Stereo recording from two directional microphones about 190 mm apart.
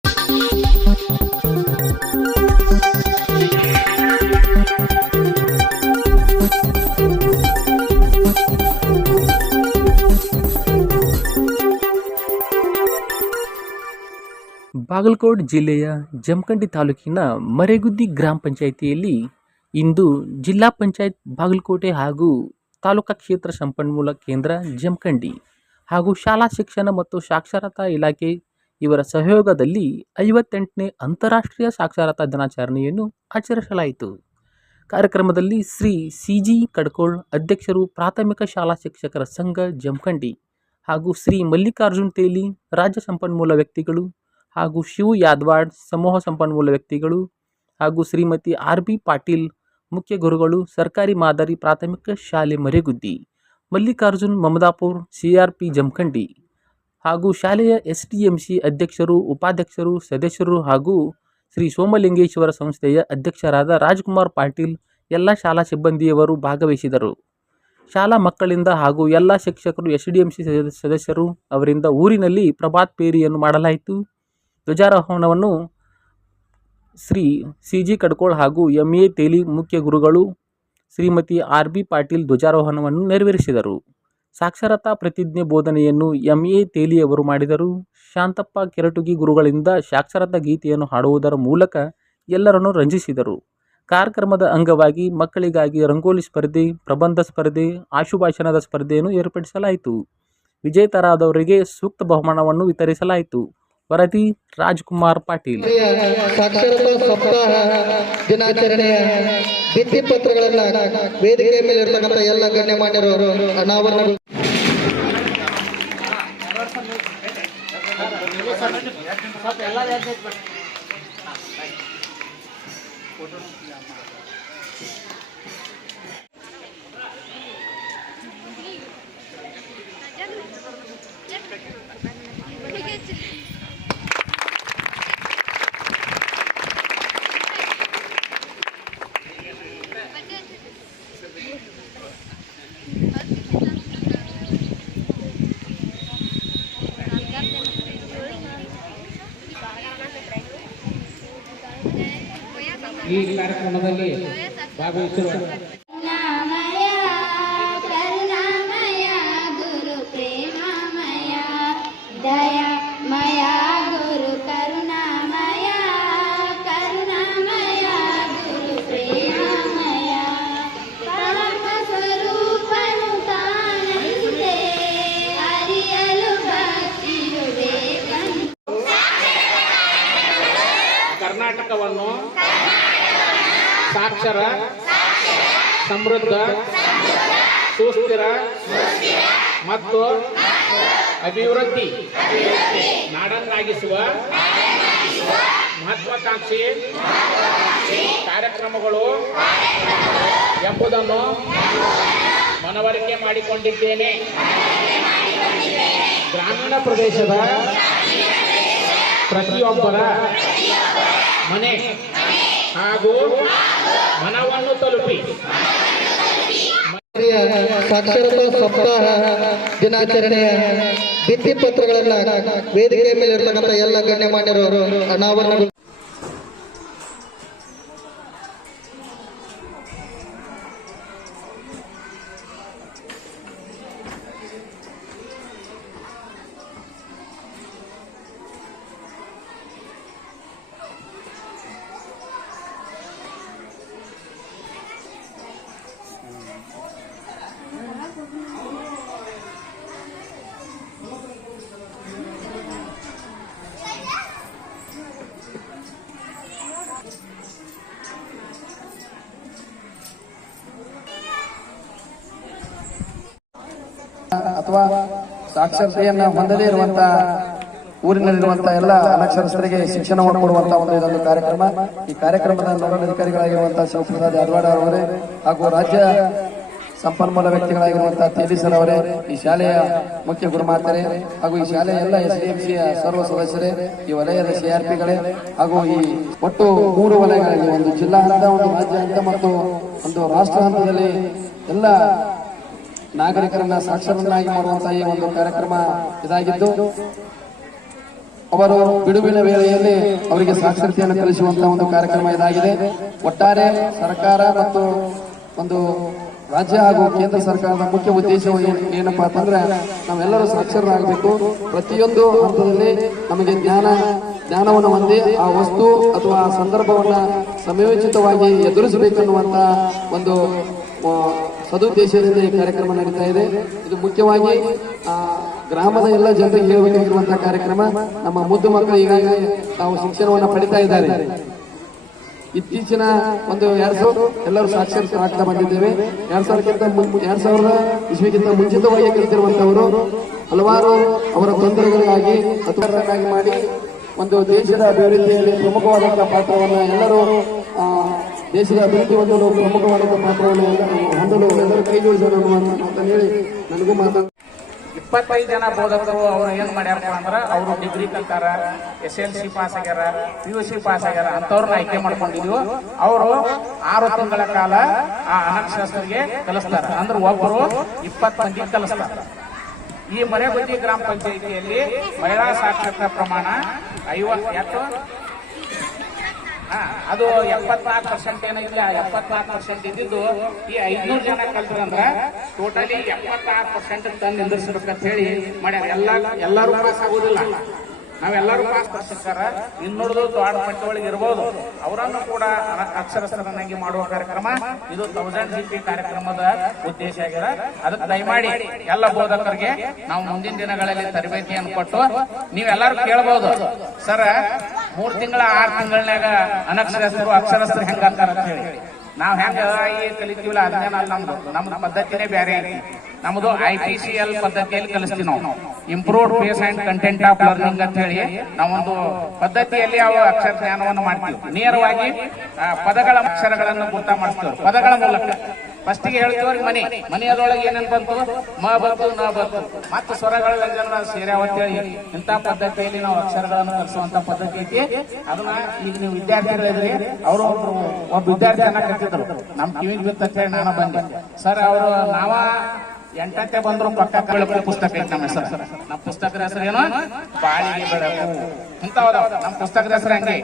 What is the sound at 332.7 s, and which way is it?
A man's voice, 5° right (ahead or behind).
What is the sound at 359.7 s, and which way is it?
A man's voice, 15° right (ahead or behind).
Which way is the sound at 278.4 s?
10° right (ahead or behind).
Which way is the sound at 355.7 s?
10° right (ahead or behind).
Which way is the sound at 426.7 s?
Centre (ahead or behind).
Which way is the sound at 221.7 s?
55° left (ahead or behind).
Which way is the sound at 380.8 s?
40° right (ahead or behind).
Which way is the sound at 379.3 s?
25° right (ahead or behind).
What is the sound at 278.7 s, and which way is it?
A man's voice, centre (ahead or behind).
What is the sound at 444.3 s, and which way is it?
Speech, 5° right (ahead or behind).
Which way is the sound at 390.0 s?
10° right (ahead or behind).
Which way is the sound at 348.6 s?
35° right (ahead or behind).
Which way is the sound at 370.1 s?
15° right (ahead or behind).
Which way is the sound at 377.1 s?
15° right (ahead or behind).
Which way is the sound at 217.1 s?
55° left (ahead or behind).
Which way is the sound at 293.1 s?
5° right (ahead or behind).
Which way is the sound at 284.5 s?
5° right (ahead or behind).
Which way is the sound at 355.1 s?
10° right (ahead or behind).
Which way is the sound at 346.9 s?
20° right (ahead or behind).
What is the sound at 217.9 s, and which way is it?
A man's voice, 55° left (ahead or behind).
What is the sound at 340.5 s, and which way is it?
A man's voice, 5° right (ahead or behind).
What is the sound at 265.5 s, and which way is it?
A man's voice, 10° right (ahead or behind).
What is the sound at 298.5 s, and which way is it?
A man's voice, 5° right (ahead or behind).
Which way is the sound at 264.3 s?
10° right (ahead or behind).